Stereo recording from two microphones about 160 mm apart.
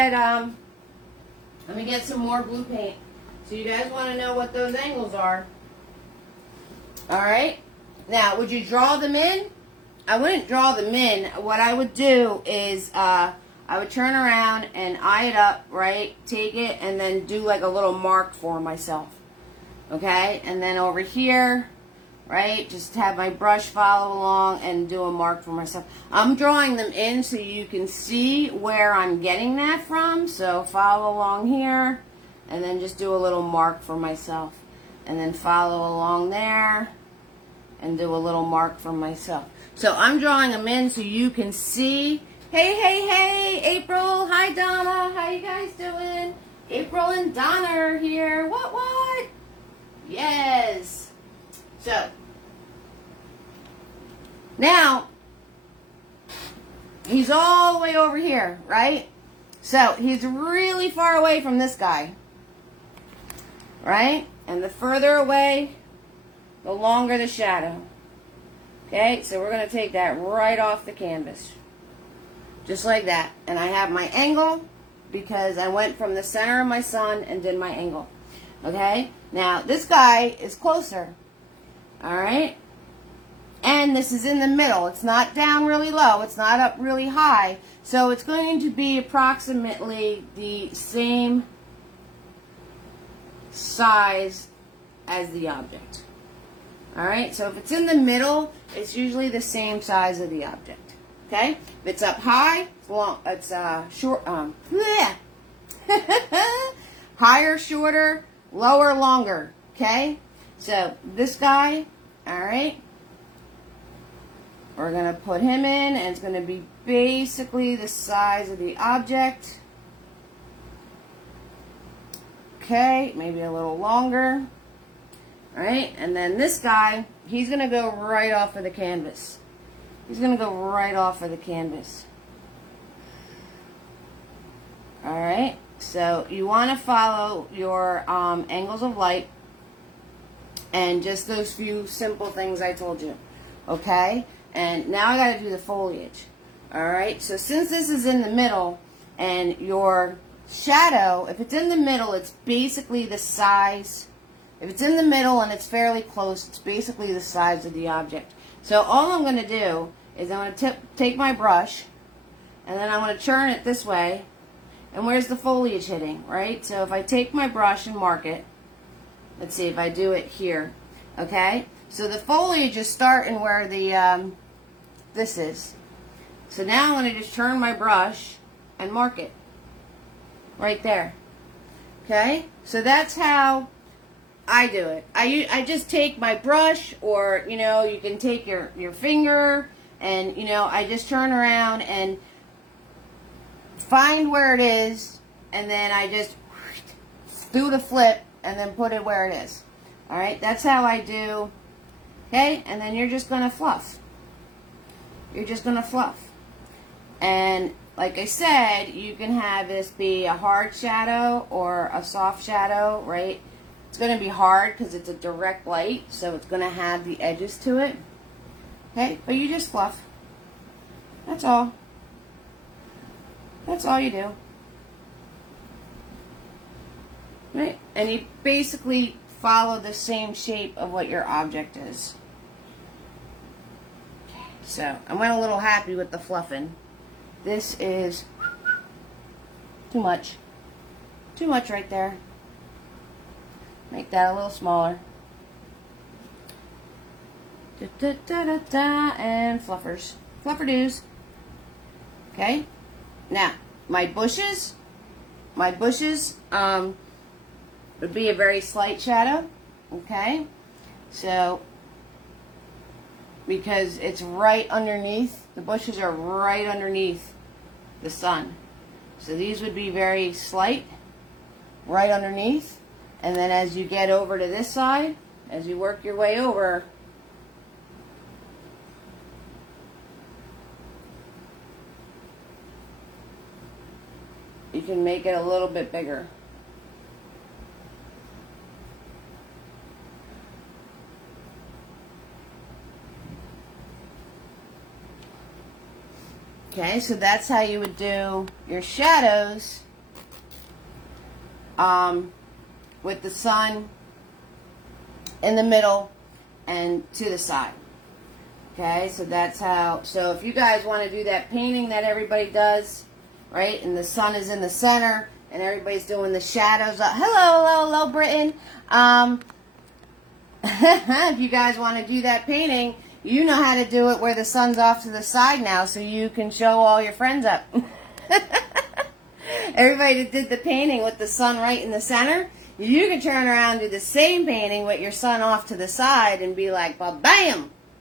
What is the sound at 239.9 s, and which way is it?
Speech, 20° right (ahead or behind).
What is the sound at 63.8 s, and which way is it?
A woman's voice, 15° right (ahead or behind).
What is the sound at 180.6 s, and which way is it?
A woman's voice, 15° right (ahead or behind).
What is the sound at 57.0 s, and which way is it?
A woman's voice, 15° right (ahead or behind).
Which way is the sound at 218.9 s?
15° right (ahead or behind).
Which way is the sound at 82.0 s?
15° right (ahead or behind).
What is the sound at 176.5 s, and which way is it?
A woman's voice, 15° right (ahead or behind).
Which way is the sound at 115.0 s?
20° right (ahead or behind).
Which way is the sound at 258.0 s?
10° right (ahead or behind).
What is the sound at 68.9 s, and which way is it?
A woman's voice, 10° right (ahead or behind).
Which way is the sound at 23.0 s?
20° right (ahead or behind).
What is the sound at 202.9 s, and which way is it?
Speech, 15° right (ahead or behind).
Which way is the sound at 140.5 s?
10° right (ahead or behind).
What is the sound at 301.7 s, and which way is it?
A woman's voice, 10° right (ahead or behind).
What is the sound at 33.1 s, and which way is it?
A woman's voice, 20° right (ahead or behind).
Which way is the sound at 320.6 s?
20° right (ahead or behind).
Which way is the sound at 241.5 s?
10° right (ahead or behind).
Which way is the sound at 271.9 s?
20° right (ahead or behind).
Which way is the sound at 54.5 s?
15° right (ahead or behind).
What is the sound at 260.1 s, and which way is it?
A woman's voice, 20° right (ahead or behind).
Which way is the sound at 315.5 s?
20° right (ahead or behind).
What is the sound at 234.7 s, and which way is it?
Speech, 15° right (ahead or behind).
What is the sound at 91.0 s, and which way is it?
A woman's voice, 15° right (ahead or behind).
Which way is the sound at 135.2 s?
15° right (ahead or behind).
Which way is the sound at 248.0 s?
15° right (ahead or behind).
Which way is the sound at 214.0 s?
20° right (ahead or behind).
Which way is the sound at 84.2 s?
20° right (ahead or behind).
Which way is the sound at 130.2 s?
15° right (ahead or behind).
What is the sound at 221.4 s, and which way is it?
Speech, 20° right (ahead or behind).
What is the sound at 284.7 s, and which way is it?
Speech, 15° right (ahead or behind).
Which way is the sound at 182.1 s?
15° right (ahead or behind).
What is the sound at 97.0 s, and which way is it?
A woman's voice, 20° right (ahead or behind).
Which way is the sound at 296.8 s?
20° right (ahead or behind).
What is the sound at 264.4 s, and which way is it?
A woman's voice, 20° right (ahead or behind).